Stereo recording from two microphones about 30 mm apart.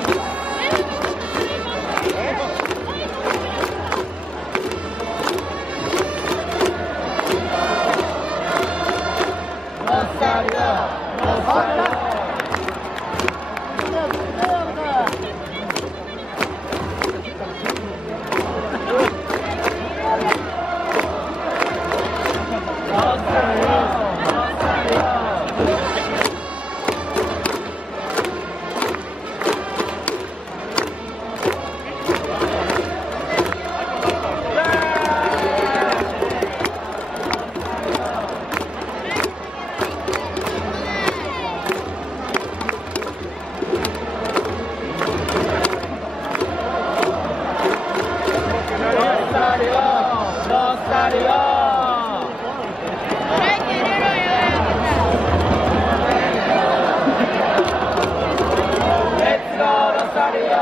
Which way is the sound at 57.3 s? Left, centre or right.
Right.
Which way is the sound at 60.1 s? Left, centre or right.
Centre.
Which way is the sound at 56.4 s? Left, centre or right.
Right.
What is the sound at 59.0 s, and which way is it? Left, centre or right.
Crowd, right.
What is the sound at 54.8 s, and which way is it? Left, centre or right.
Vehicle, left.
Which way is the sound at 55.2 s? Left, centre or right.
Right.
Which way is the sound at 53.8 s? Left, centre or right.
Left.